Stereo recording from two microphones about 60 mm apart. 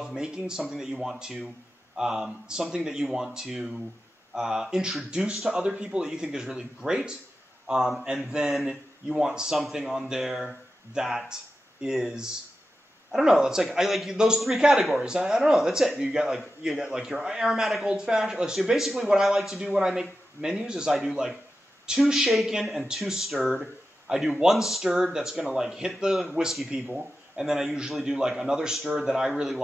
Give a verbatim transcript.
making something that you want to, um, something that you want to uh, introduce to other people that you think is really great, um, and then you want something on there that is, I don't know. It's like I like those three categories. I, I don't know. That's it. You got like you got like your aromatic old fashioned. Like, so basically, what I like to do when I make menus is I do like two shaken and two stirred. I do one stirred that's gonna like hit the whiskey people, and then I usually do like another stirred that I really like.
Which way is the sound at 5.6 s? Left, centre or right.
Centre.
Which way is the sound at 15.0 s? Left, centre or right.
Centre.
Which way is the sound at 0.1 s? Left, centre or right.
Centre.